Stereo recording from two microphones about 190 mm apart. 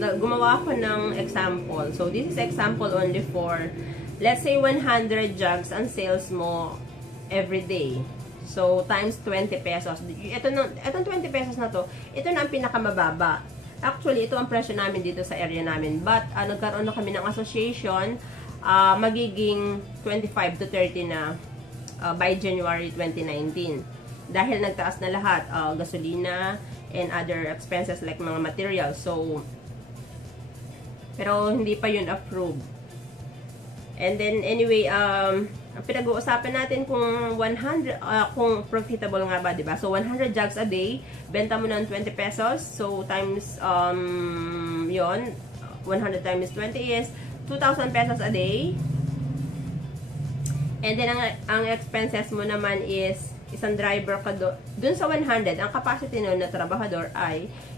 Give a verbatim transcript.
Gumawa ako ng example. So, this is example only for, let's say, one hundred jugs ang sales mo every day. So, times twenty pesos. Ito na, itong twenty pesos na to, ito na ang pinakamababa. Actually, ito ang presyo namin dito sa area namin. But, uh, nagkaroon na kami ng association, uh, magiging twenty-five to thirty na uh, by January twenty nineteen. Dahil nagtaas na lahat, uh, gasolina and other expenses like mga materials. So, pero hindi pa yun approved. And then anyway, um pinag-uusapan natin kung one hundred uh, kung profitable nga ba, 'di ba? So one hundred jugs a day, benta mo ng twenty pesos. So times um yon, one hundred times twenty is two thousand pesos a day. And then ang ang expenses mo naman is isang driver ka do, dun sa one hundred, ang capacity nun na trabahador ay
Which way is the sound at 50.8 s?
5° right (ahead or behind).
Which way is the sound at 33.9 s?
5° right (ahead or behind).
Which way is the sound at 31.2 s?
45° left (ahead or behind).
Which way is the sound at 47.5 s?
5° right (ahead or behind).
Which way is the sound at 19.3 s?
40° left (ahead or behind).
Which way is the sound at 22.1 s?
5° right (ahead or behind).